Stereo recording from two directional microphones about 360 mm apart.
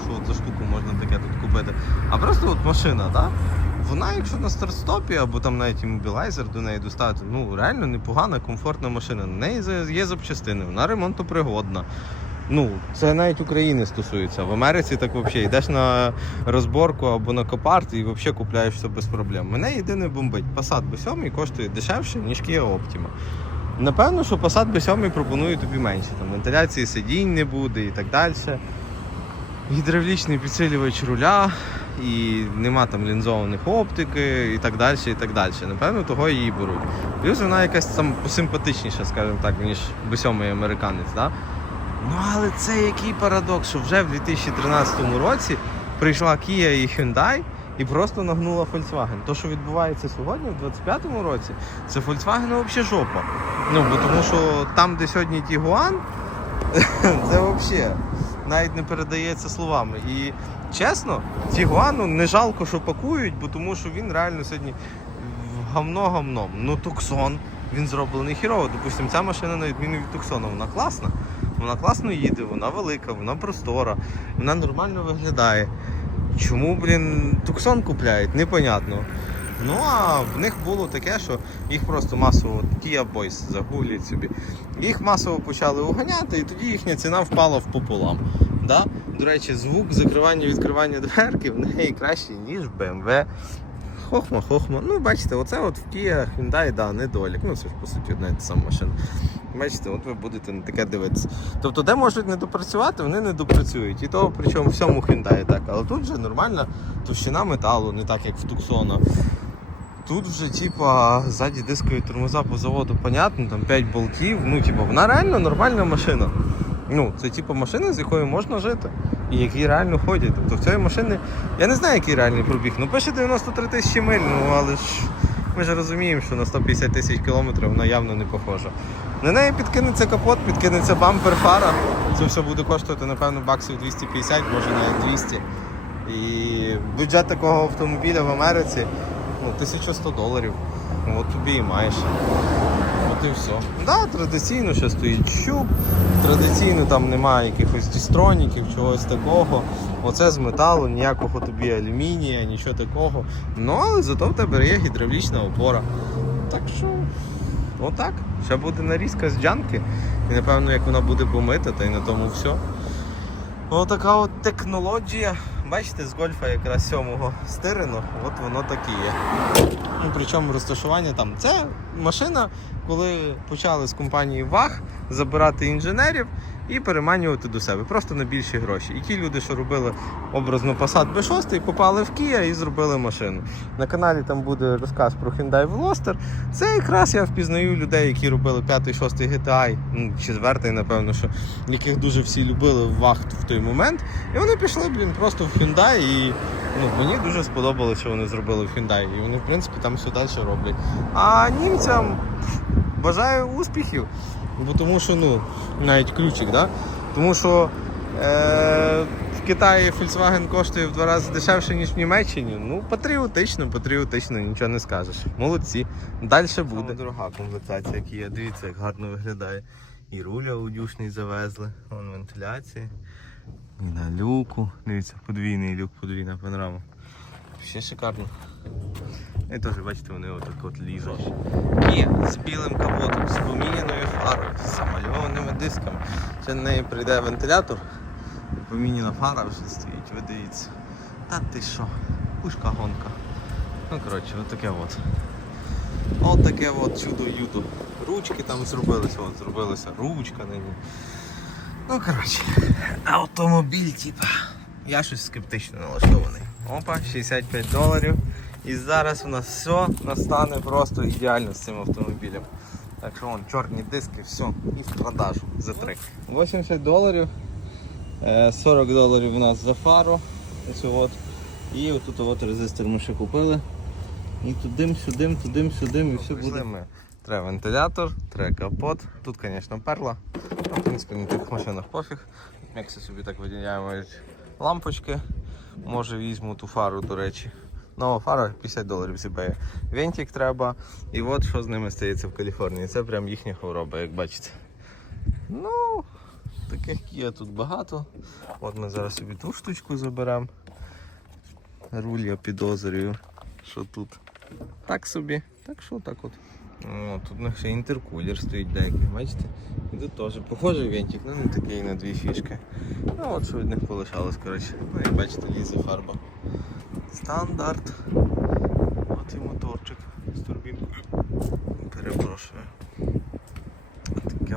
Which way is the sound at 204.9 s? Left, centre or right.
Centre.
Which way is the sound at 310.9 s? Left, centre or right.
Centre.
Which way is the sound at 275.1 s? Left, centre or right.
Centre.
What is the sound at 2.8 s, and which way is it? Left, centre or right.
Speech, centre.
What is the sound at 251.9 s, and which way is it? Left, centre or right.
Speech, centre.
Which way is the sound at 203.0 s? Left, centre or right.
Centre.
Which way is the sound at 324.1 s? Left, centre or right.
Centre.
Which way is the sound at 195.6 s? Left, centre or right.
Left.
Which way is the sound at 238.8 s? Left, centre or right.
Centre.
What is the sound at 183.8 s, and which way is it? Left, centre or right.
Speech, centre.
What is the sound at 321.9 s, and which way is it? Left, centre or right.
Speech, centre.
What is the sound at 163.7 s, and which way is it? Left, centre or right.
Speech, centre.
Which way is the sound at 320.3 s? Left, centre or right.
Centre.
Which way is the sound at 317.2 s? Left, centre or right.
Centre.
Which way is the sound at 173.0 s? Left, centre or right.
Centre.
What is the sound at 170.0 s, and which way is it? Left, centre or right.
Speech, centre.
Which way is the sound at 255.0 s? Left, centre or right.
Centre.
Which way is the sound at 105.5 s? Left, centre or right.
Centre.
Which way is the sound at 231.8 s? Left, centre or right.
Centre.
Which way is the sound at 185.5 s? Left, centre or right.
Centre.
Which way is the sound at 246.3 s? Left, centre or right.
Centre.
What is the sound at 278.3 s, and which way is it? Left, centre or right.
Speech, centre.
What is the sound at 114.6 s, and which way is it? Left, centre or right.
Speech, left.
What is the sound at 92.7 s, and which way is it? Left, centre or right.
Speech, centre.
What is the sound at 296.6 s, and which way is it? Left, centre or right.
Speech, centre.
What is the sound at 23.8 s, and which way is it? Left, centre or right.
Speech, centre.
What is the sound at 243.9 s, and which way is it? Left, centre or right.
Speech, centre.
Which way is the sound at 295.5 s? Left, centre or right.
Centre.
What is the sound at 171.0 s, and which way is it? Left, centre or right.
Speech, left.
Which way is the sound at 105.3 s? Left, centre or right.
Left.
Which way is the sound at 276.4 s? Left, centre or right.
Centre.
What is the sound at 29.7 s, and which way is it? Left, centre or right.
Speech, centre.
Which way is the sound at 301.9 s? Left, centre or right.
Centre.